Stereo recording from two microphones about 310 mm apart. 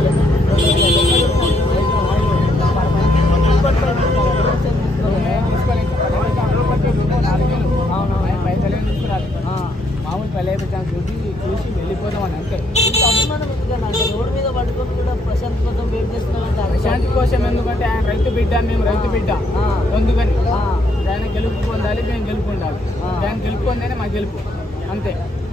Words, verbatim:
మామూలు పల్లె పెట్టాను చూసి చూసి వెళ్ళిపోదామని అంతే. రోడ్డు మీద పడుకొని కూడా ప్రశాంత్ కోసం వెయిట్ చేస్తున్నాం. ప్రశాంత్ కోసం ఎందుకంటే ఆయన రైతు బిడ్డ, మేము రైతు బిడ్డ, అందుకని ఆయన గెలుపు పొందాలి, మేము గెలుపు ఉండాలి. ఆయన గెలుపు పొందేనే మా గెలుపు అంతే.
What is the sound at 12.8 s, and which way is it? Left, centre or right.
Vehicle, centre.